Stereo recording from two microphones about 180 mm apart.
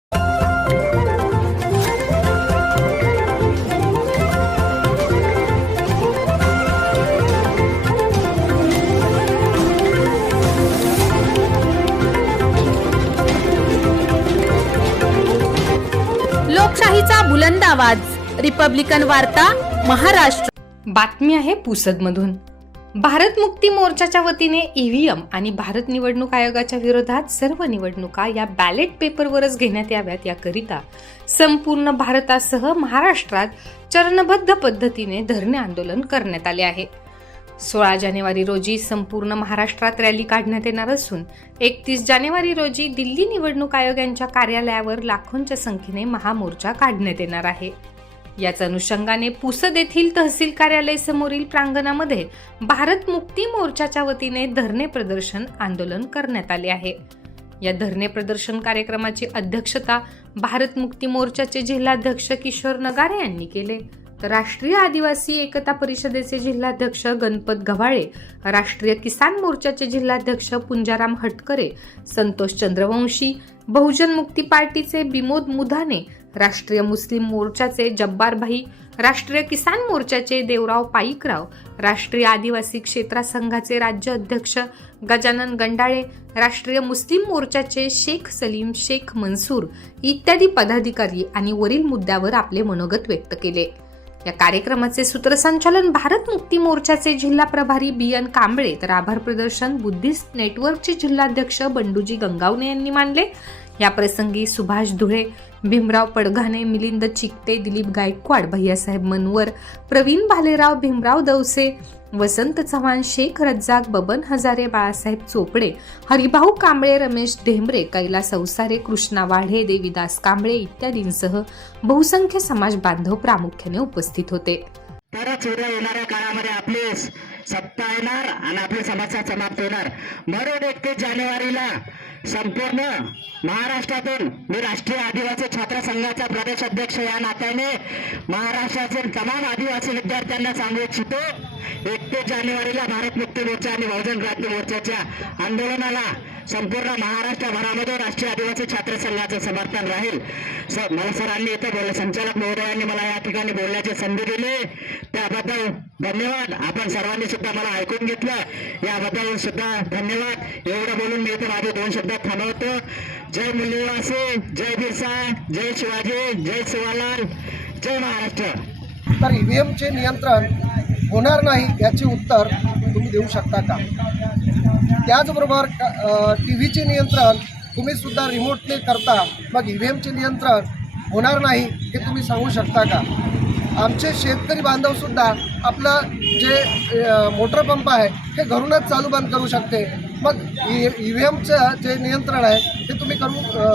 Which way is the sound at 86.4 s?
10° left (ahead or behind).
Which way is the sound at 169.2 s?
5° left (ahead or behind).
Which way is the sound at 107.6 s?
20° left (ahead or behind).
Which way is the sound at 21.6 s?
Centre (ahead or behind).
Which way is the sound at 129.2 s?
65° right (ahead or behind).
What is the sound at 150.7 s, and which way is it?
A man's voice, 60° right (ahead or behind).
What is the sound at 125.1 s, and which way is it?
A man's voice, 60° right (ahead or behind).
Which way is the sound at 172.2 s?
15° left (ahead or behind).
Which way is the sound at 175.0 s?
10° left (ahead or behind).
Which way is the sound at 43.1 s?
10° left (ahead or behind).